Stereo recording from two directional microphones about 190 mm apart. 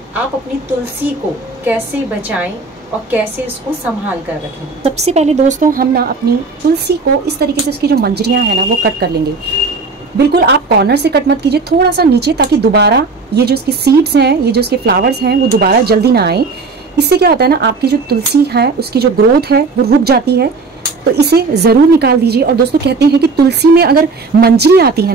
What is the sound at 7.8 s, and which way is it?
A woman's voice, 55° right (ahead or behind).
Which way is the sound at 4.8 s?
35° right (ahead or behind).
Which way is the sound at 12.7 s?
60° right (ahead or behind).